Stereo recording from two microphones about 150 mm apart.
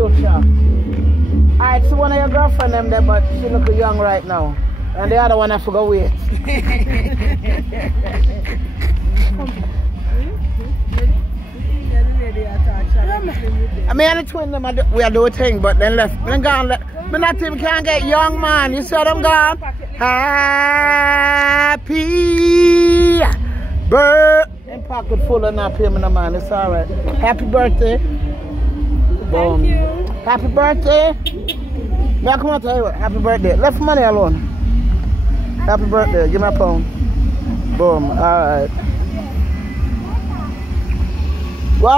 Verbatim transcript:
Alright, so one of your girlfriend them there, but she look young right now. And the other one I forgot wait. I mean, the twin them, we are doing thing, but then left. Then gone. But not him can't get young man. You saw them gone. Happy birthday. And pocket full of not payment, man. It's all right. Happy birthday. Boom. Thank you. Happy birthday. Now come on, tell you what. Happy birthday. Left money alone. Happy birthday. Give me a pound. Boom. All right.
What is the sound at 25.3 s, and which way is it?
A man's voice, centre (ahead or behind).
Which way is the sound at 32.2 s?
20° right (ahead or behind).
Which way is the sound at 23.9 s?
15° left (ahead or behind).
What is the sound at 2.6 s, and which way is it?
Speech, 25° right (ahead or behind).